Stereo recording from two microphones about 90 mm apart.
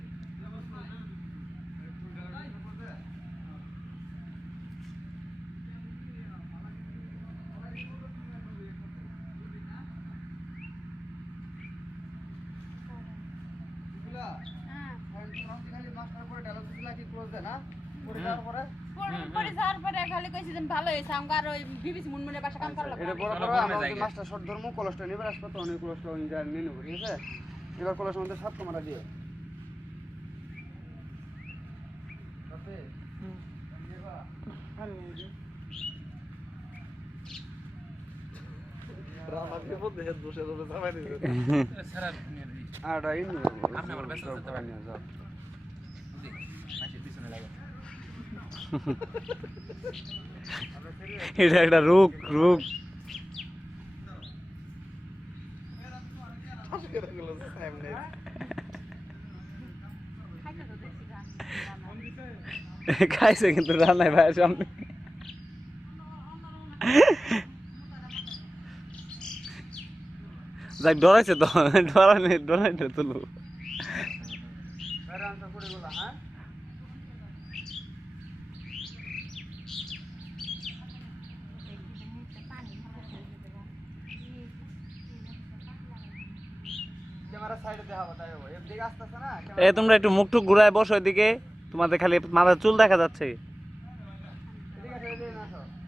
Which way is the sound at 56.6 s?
15° left (ahead or behind).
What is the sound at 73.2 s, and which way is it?
Bird, 5° left (ahead or behind).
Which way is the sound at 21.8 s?
10° left (ahead or behind).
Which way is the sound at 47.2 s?
15° right (ahead or behind).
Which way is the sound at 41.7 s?
15° right (ahead or behind).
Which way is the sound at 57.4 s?
10° left (ahead or behind).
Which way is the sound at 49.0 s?
15° left (ahead or behind).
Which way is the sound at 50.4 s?
Centre (ahead or behind).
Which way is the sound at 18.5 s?
15° left (ahead or behind).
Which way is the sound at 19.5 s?
15° left (ahead or behind).